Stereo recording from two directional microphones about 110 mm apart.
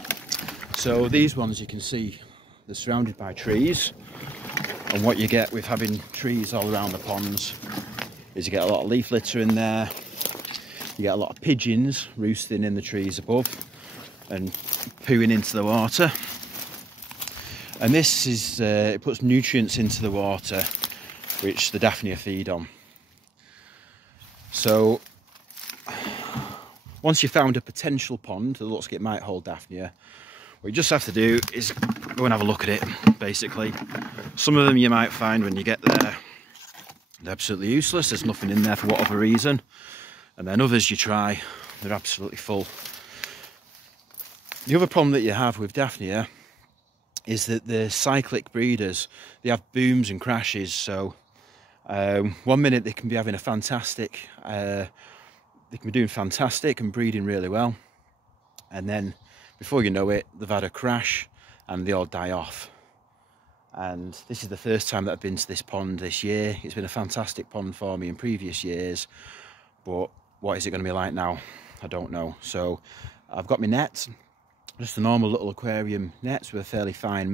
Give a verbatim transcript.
So these ones, you can see they're surrounded by trees, and what you get with having trees all around the ponds is you get a lot of leaf litter in there. You get a lot of pigeons roosting in the trees above and pooing into the water. And this is, uh, it puts nutrients into the water which the Daphnia feed on. So once you've found a potential pond that looks like it might hold Daphnia, what you just have to do is go and have a look at it, basically. Some of them you might find when you get there, they're absolutely useless, there's nothing in there for whatever reason. And then others you try, they're absolutely full. The other problem that you have with Daphnia is that the cyclic breeders, they have booms and crashes. So um, one minute they can be having a fantastic, uh, they can be doing fantastic and breeding really well. And then before you know it, they've had a crash and they all die off. And this is the first time that I've been to this pond this year. It's been a fantastic pond for me in previous years, but what is it going to be like now? I don't know. So I've got my nets, just a normal little aquarium nets with a fairly fine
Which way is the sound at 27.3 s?
15° right (ahead or behind).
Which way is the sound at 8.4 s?
10° right (ahead or behind).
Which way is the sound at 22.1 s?
20° right (ahead or behind).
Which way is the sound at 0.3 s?
5° left (ahead or behind).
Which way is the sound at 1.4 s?
40° right (ahead or behind).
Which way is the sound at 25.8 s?
45° left (ahead or behind).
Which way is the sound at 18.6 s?
20° right (ahead or behind).